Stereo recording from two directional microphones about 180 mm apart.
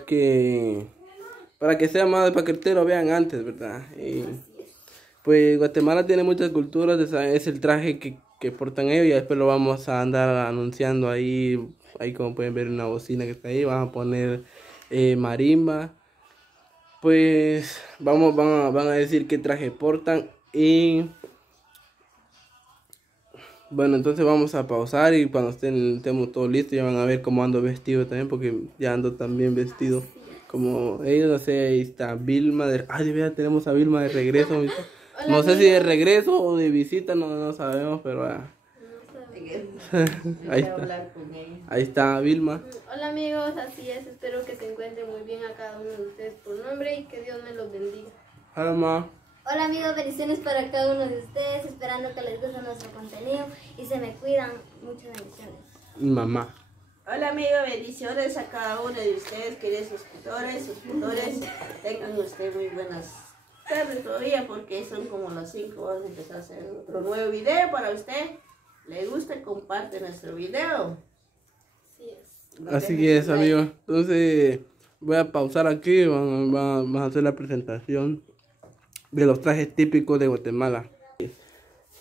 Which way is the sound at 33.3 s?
15° right (ahead or behind).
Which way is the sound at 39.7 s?
5° right (ahead or behind).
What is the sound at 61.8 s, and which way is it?
A woman's voice, 20° right (ahead or behind).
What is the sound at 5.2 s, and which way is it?
Speech, 10° left (ahead or behind).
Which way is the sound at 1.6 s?
5° left (ahead or behind).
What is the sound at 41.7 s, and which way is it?
A woman's voice, 15° right (ahead or behind).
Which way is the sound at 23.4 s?
5° right (ahead or behind).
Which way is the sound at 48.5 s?
15° right (ahead or behind).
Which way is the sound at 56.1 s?
5° right (ahead or behind).